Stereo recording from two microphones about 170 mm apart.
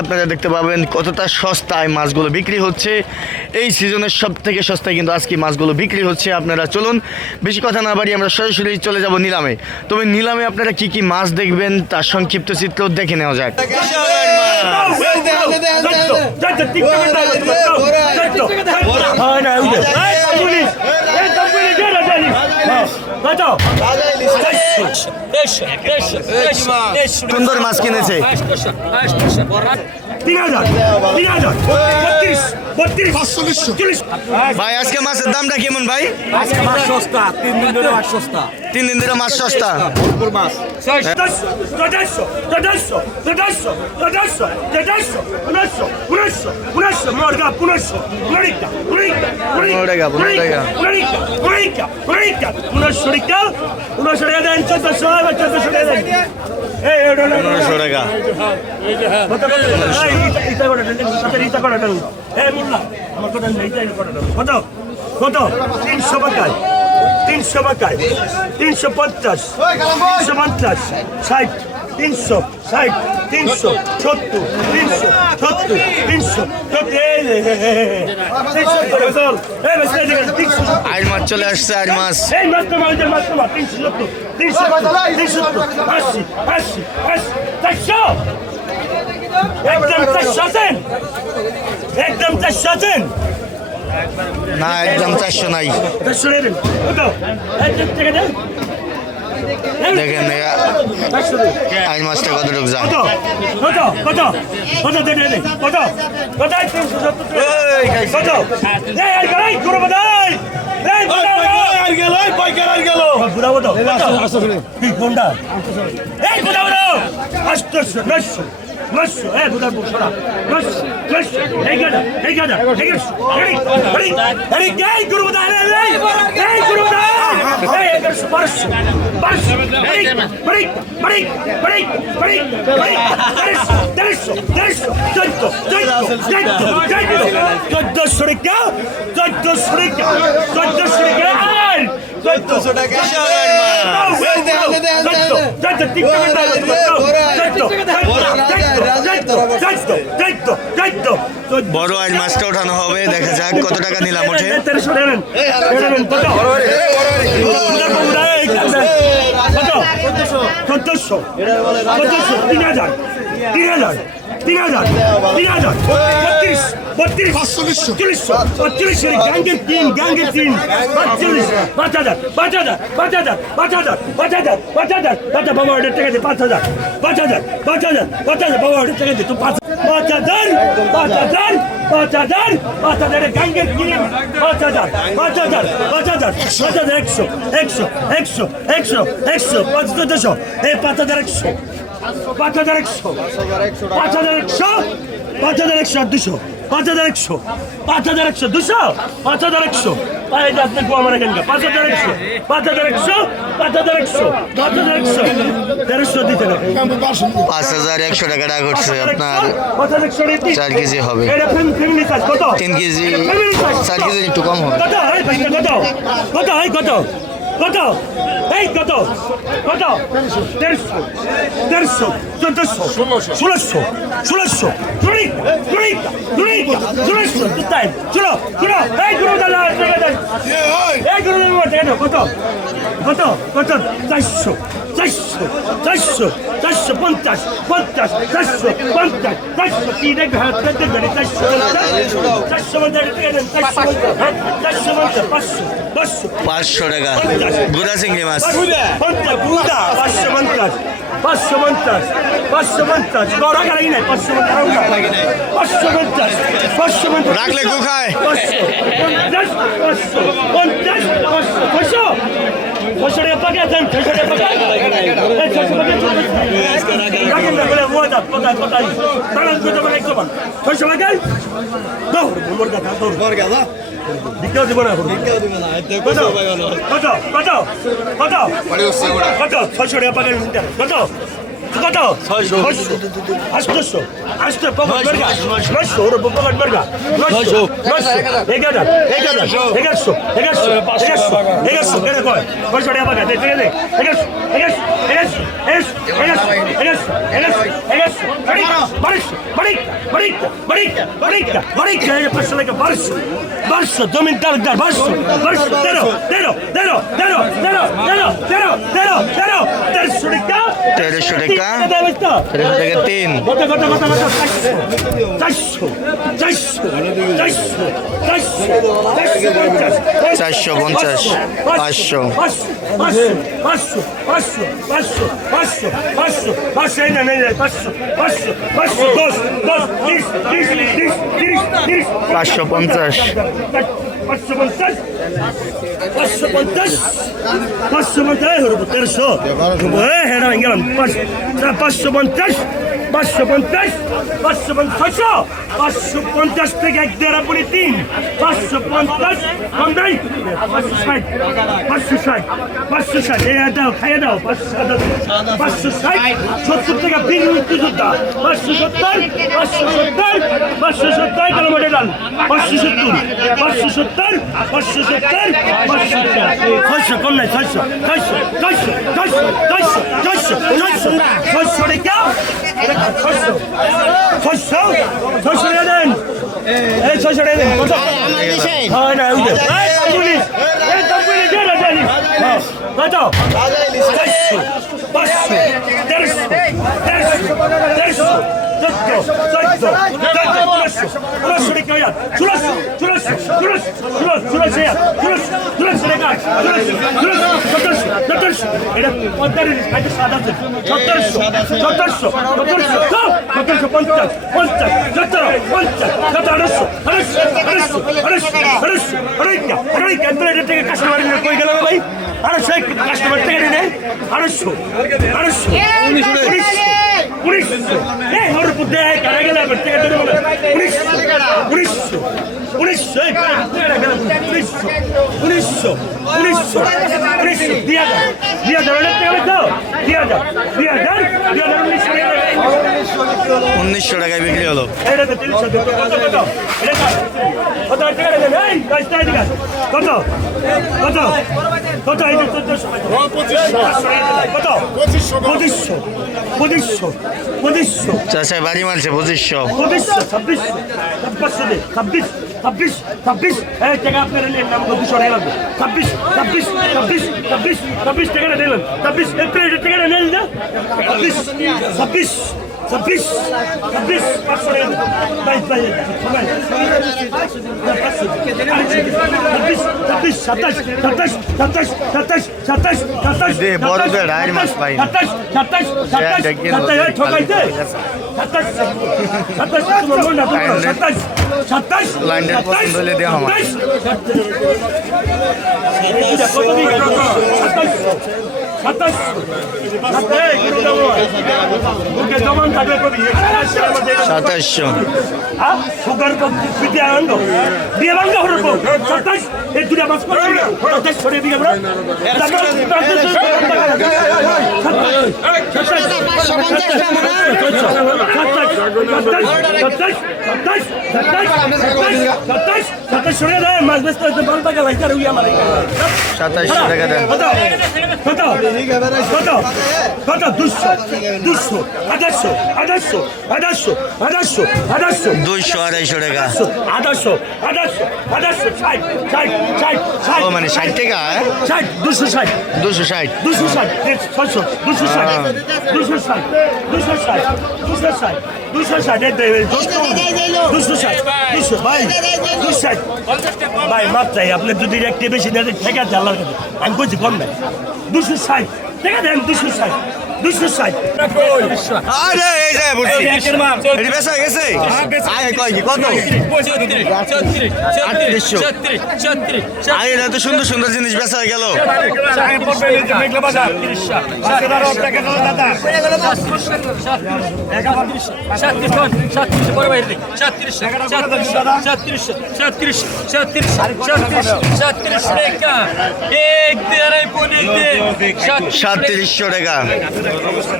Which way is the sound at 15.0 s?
65° right (ahead or behind).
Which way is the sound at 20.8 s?
90° right.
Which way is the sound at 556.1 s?
55° right (ahead or behind).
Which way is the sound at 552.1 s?
Centre (ahead or behind).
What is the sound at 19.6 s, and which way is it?
Speech, 45° right (ahead or behind).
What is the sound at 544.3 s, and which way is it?
A man's voice, 5° left (ahead or behind).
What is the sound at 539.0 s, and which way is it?
Speech, 10° left (ahead or behind).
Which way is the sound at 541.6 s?
30° left (ahead or behind).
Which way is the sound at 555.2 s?
5° right (ahead or behind).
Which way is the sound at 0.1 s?
5° right (ahead or behind).